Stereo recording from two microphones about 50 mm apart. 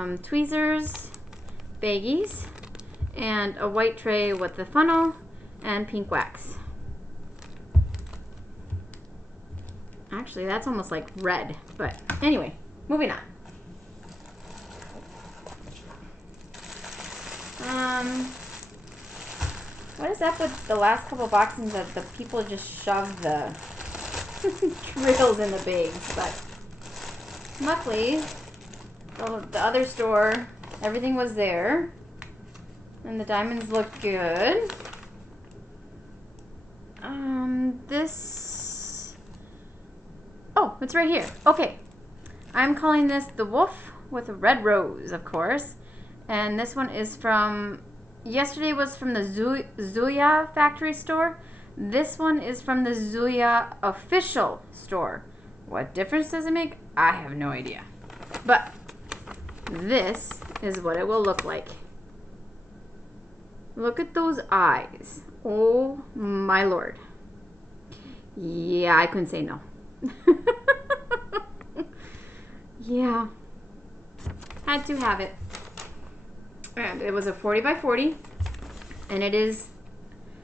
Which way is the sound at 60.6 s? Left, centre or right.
Right.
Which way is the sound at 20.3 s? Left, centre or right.
Centre.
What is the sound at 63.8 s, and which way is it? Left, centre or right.
Speech, right.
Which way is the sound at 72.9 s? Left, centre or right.
Right.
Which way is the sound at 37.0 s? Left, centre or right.
Right.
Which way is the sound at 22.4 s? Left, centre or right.
Right.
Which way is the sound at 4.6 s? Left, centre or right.
Right.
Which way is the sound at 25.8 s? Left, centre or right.
Centre.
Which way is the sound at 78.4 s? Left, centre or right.
Centre.